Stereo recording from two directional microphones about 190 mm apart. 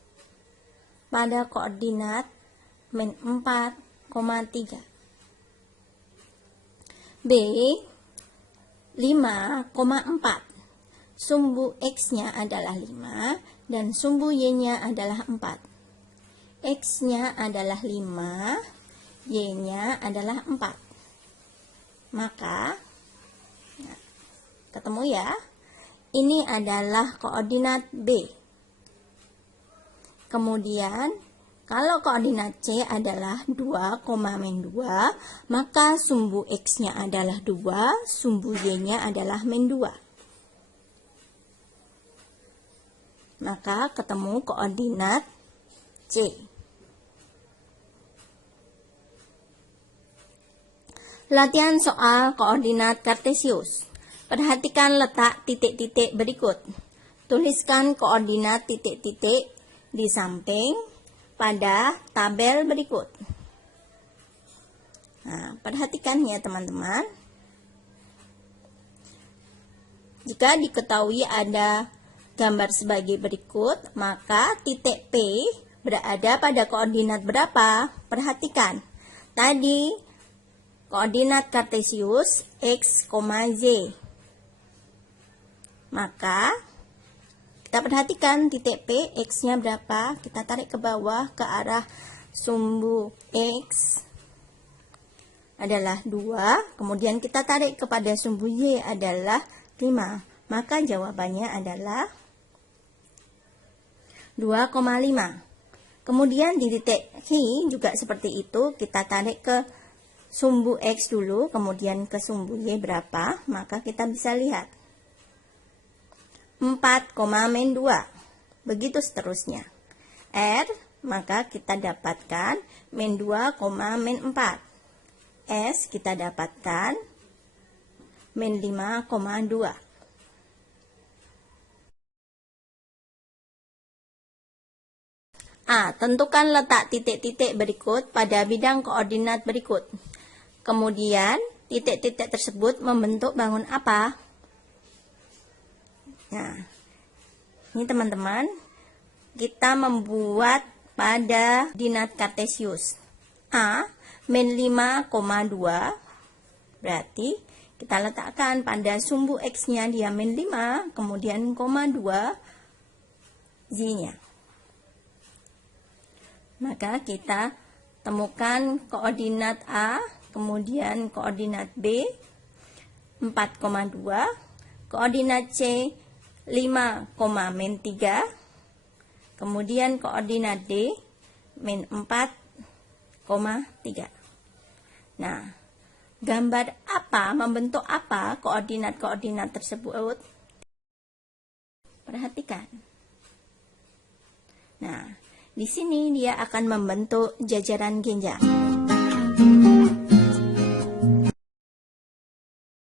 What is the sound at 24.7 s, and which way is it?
A woman's voice, 20° left (ahead or behind).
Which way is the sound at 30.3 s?
15° left (ahead or behind).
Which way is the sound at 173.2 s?
Centre (ahead or behind).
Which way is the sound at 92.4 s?
5° left (ahead or behind).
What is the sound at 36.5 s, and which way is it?
A woman's voice, 20° left (ahead or behind).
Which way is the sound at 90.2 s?
20° left (ahead or behind).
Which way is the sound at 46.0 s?
15° left (ahead or behind).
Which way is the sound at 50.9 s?
15° left (ahead or behind).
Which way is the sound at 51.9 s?
15° left (ahead or behind).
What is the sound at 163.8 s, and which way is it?
A woman's voice, 5° left (ahead or behind).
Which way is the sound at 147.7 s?
5° left (ahead or behind).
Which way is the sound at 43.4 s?
15° left (ahead or behind).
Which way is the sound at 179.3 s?
Centre (ahead or behind).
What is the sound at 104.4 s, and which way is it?
Speech, 10° left (ahead or behind).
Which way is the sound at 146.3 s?
Centre (ahead or behind).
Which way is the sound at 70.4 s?
20° left (ahead or behind).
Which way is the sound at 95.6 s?
15° left (ahead or behind).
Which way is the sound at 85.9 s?
15° left (ahead or behind).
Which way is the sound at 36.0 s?
Centre (ahead or behind).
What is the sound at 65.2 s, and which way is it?
A woman's voice, 20° left (ahead or behind).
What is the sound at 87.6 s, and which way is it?
A woman's voice, 15° left (ahead or behind).